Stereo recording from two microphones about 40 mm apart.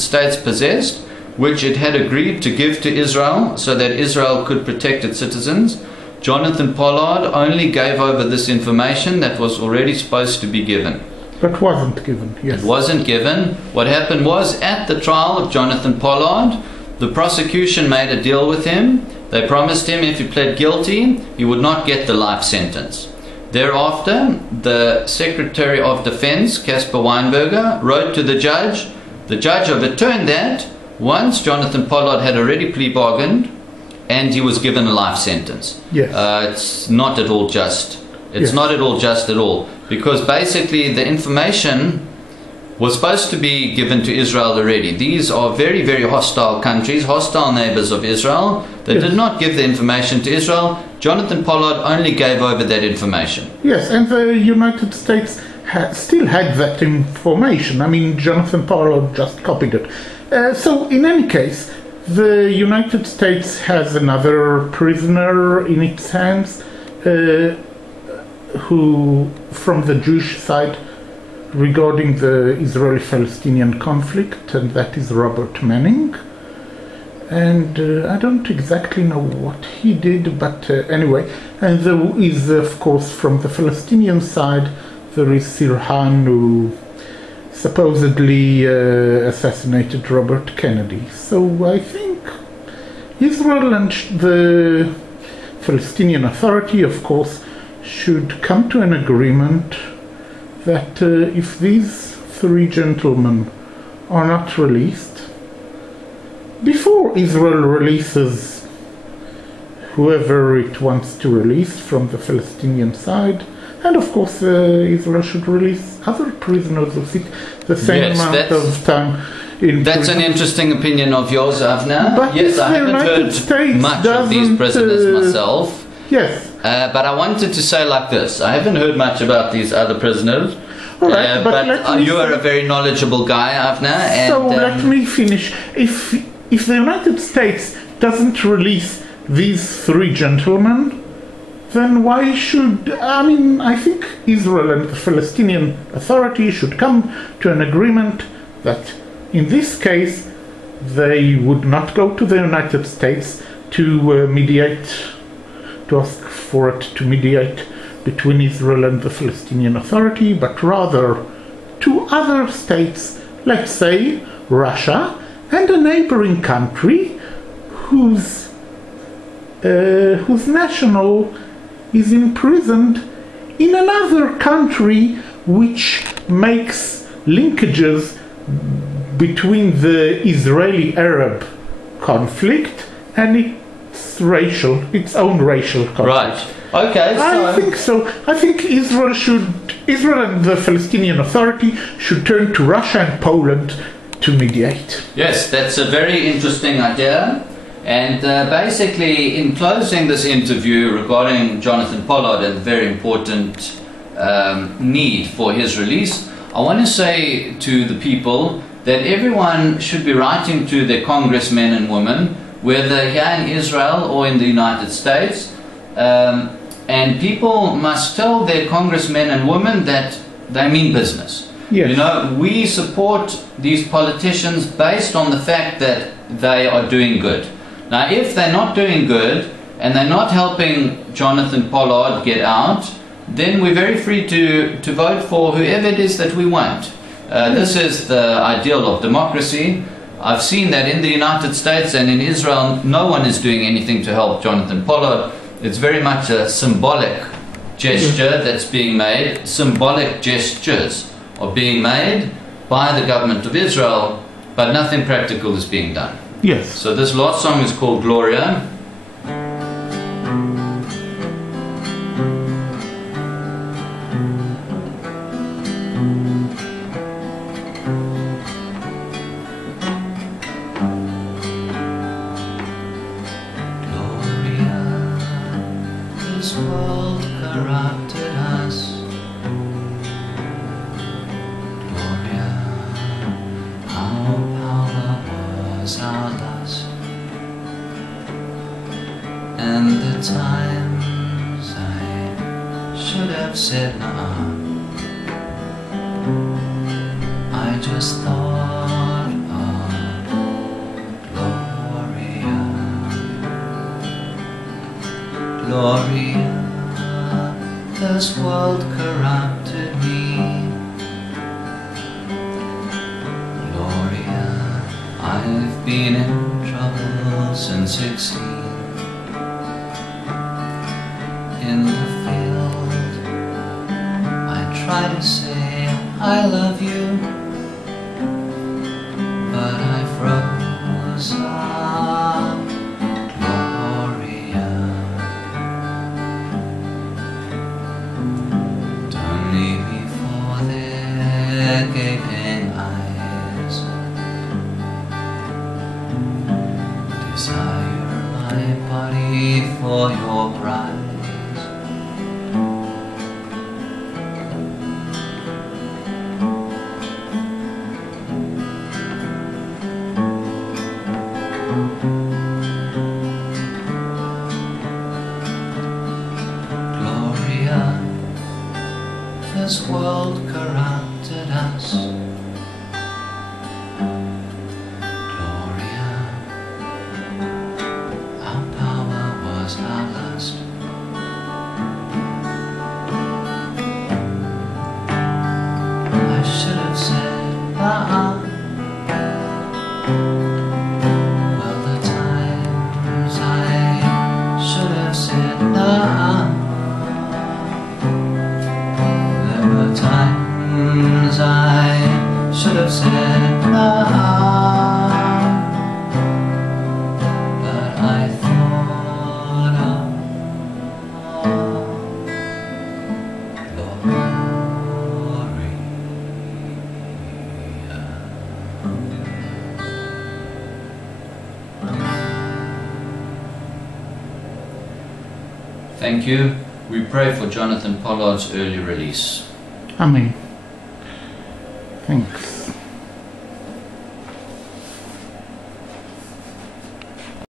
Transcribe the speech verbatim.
states possessed, which it had agreed to give to Israel so that Israel could protect its citizens. Jonathan Pollard only gave over this information that was already supposed to be given. But wasn't given, yes. It wasn't given. What happened was, at the trial of Jonathan Pollard, the prosecution made a deal with him. They promised him if he pled guilty, he would not get the life sentence. Thereafter, the Secretary of Defense, Caspar Weinberger, wrote to the judge. The judge overturned that once Jonathan Pollard had already plea bargained and he was given a life sentence. Yes. Uh, it's not at all just. It's yes. not at all just at all. Because basically the information was supposed to be given to Israel already. These are very, very hostile countries, hostile neighbors of Israel. They yes. did not give the information to Israel. Jonathan Pollard only gave over that information. Yes, and the United States ha still had that information. I mean, Jonathan Pollard just copied it. Uh, so, in any case, the United States has another prisoner in its hands, uh, who, from the Jewish side, regarding the Israeli-Palestinian conflict, and that is Robert Manning. And uh, I don't exactly know what he did, but uh, anyway. And there is, of course, from the Palestinian side, there is Sirhan, who supposedly uh, assassinated Robert Kennedy. So I think Israel and the Palestinian Authority, of course, should come to an agreement that uh, if these three gentlemen are not released, before Israel releases whoever it wants to release from the Palestinian side, and of course uh, Israel should release other prisoners who sit the same yes, amount of time in That's prison. An interesting opinion of yours, Avner. But yes, I haven't heard States much of these prisoners uh, myself. Yes. Uh, but I wanted to say like this, I haven't heard much about these other prisoners, All right, uh, but, but uh, you are a very knowledgeable guy, Avner. And, so um, let me finish. If, if the United States doesn't release these three gentlemen, then why should, I mean, I think Israel and the Palestinian Authority should come to an agreement that in this case they would not go to the United States to uh, mediate, to ask for it to mediate between Israel and the Palestinian Authority, but rather to other states, let's say Russia, and a neighboring country whose, uh, whose national is imprisoned in another country, which makes linkages between the Israeli-Arab conflict and its racial, its own racial conflict. Right. Okay. So I think so. I think Israel should, Israel and the Palestinian Authority should turn to Russia and Poland to mediate. Yes, that's a very interesting idea. And uh, basically, in closing this interview regarding Jonathan Pollard and the very important um, need for his release, I want to say to the people that everyone should be writing to their congressmen and women, whether here in Israel or in the United States, um, and people must tell their congressmen and women that they mean business. Yes. You know, we support these politicians based on the fact that they are doing good. Now, if they're not doing good and they're not helping Jonathan Pollard get out, then we're very free to, to vote for whoever it is that we want. Uh, this is the ideal of democracy. I've seen that in the United States and in Israel, no one is doing anything to help Jonathan Pollard. It's very much a symbolic gesture that's being made. Symbolic gestures are being made by the government of Israel, but nothing practical is being done. Yes. So this last song is called Gloria. This world corrupted us. Gloria, our power was our lust, and the times I should have said nah. I just thought of Gloria. Gloria, this world corrupted me. Gloria, I've been in trouble since sixteen. In the field, I try to say I love you, but I froze up. Gaping eyes desire my body for your prize. Gloria, this world corrupted us. Gloria, our power was our lust. I should have said, uh-uh. Well, the times I should have said, uh-uh. There were times I should have said nah, but I thought of Gloria. Thank you. We pray for Jonathan Pollard's early release. Amen. Thanks.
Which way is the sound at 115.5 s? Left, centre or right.
Centre.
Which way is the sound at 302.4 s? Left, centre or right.
Centre.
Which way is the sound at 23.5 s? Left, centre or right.
Centre.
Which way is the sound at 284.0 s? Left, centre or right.
Centre.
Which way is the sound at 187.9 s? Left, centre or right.
Centre.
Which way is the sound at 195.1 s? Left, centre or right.
Centre.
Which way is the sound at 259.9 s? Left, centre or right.
Centre.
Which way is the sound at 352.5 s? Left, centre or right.
Centre.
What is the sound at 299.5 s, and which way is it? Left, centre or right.
Music, centre.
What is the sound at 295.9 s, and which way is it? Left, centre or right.
Music, centre.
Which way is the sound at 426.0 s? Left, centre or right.
Centre.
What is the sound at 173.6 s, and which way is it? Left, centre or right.
A man's voice, centre.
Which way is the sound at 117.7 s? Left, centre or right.
Centre.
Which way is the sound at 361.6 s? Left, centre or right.
Centre.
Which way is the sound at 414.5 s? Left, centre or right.
Centre.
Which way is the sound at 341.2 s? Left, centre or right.
Centre.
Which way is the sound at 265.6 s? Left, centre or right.
Centre.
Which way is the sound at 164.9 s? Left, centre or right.
Centre.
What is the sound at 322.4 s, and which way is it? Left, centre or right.
Music, centre.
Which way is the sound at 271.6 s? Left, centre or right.
Centre.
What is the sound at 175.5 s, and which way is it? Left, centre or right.
A man's voice, centre.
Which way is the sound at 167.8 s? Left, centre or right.
Centre.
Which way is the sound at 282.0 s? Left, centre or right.
Centre.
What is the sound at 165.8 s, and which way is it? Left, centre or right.
Speech, centre.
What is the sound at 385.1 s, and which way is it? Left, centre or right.
Music, centre.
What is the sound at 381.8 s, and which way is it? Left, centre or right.
Music, centre.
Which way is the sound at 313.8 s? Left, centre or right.
Centre.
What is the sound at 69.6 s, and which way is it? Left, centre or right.
Speech, centre.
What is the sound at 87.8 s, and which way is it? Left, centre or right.
Speech, centre.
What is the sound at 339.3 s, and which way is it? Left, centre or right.
Music, centre.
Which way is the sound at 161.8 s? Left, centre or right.
Centre.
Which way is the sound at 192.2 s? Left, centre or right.
Centre.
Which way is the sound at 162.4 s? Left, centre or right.
Centre.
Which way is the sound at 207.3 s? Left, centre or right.
Centre.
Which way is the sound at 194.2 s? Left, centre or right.
Centre.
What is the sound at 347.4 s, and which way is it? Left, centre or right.
Music, centre.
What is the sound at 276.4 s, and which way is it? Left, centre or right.
Music, centre.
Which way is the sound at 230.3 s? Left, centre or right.
Centre.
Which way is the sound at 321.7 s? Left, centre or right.
Centre.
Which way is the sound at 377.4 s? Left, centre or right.
Centre.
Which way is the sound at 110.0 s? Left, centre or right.
Centre.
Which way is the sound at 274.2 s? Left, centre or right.
Centre.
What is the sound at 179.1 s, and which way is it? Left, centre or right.
A man's voice, centre.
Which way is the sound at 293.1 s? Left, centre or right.
Centre.